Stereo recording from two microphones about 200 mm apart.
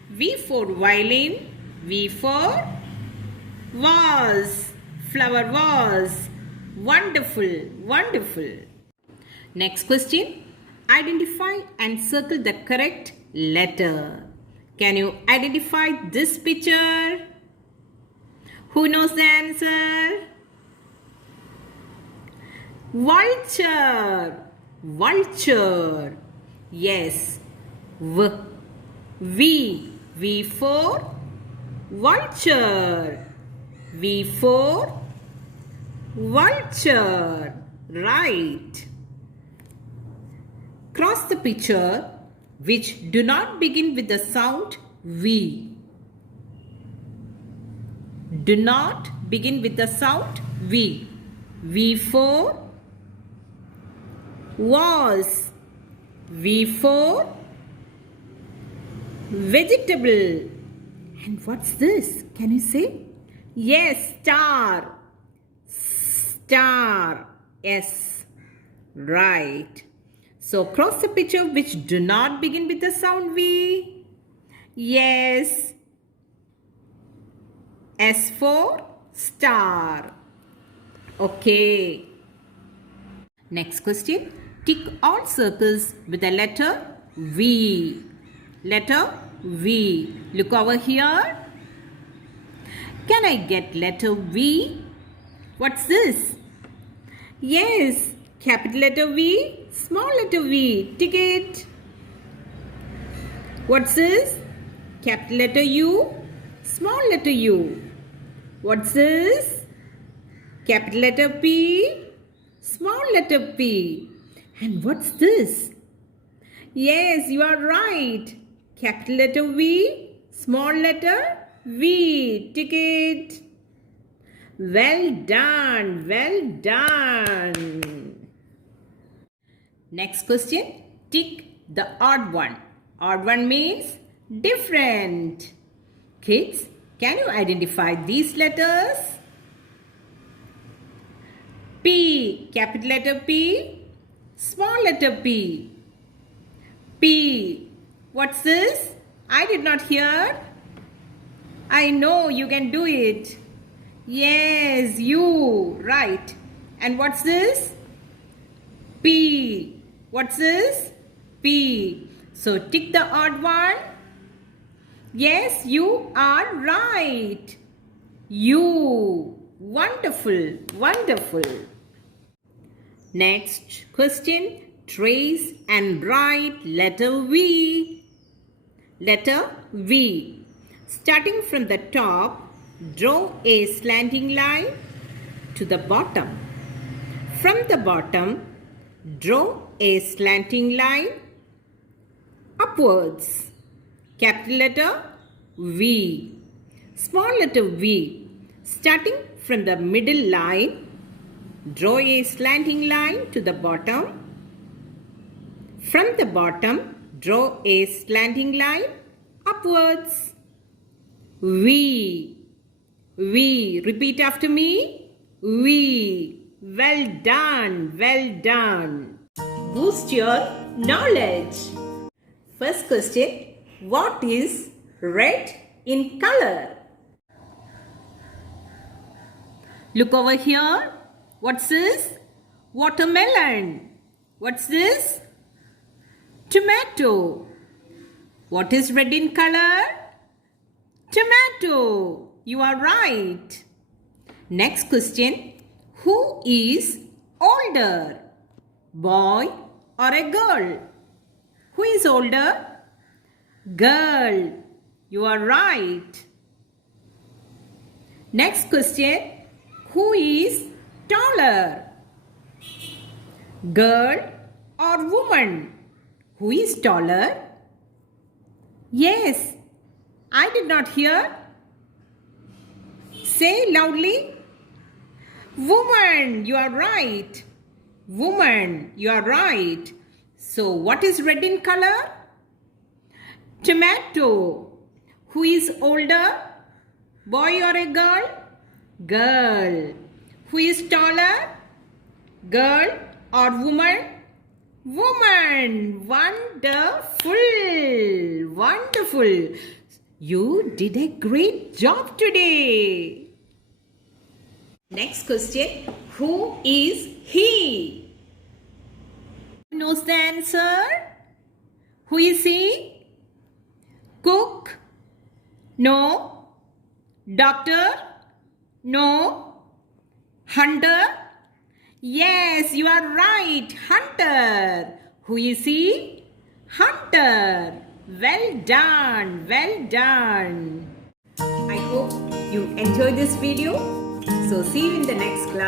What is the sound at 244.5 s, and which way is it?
A woman's voice, 55° right (ahead or behind).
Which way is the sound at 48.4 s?
55° right (ahead or behind).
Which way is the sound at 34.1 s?
50° right (ahead or behind).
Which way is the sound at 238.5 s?
60° right (ahead or behind).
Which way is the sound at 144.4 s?
55° right (ahead or behind).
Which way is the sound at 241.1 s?
55° right (ahead or behind).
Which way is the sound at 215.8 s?
60° right (ahead or behind).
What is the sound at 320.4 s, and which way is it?
A woman's voice, 55° right (ahead or behind).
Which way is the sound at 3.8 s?
60° right (ahead or behind).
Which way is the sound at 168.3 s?
50° right (ahead or behind).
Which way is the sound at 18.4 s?
50° right (ahead or behind).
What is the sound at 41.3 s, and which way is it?
A woman's voice, 50° right (ahead or behind).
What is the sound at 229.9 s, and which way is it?
Speech, 60° right (ahead or behind).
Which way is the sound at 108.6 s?
45° right (ahead or behind).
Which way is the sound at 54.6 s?
65° right (ahead or behind).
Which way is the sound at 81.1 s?
60° right (ahead or behind).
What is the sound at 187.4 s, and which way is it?
A woman's voice, 60° right (ahead or behind).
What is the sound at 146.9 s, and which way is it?
A woman's voice, 55° right (ahead or behind).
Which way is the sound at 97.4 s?
50° right (ahead or behind).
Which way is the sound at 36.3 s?
55° right (ahead or behind).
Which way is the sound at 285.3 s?
50° right (ahead or behind).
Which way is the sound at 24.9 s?
50° right (ahead or behind).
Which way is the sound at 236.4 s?
60° right (ahead or behind).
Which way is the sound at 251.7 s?
55° right (ahead or behind).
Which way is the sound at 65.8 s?
45° right (ahead or behind).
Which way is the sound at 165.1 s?
50° right (ahead or behind).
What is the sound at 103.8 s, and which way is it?
A woman's voice, 45° right (ahead or behind).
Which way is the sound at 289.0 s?
55° right (ahead or behind).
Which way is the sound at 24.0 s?
50° right (ahead or behind).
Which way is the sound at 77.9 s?
55° right (ahead or behind).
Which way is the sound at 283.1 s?
55° right (ahead or behind).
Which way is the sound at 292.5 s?
50° right (ahead or behind).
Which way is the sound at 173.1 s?
60° right (ahead or behind).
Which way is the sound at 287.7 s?
55° right (ahead or behind).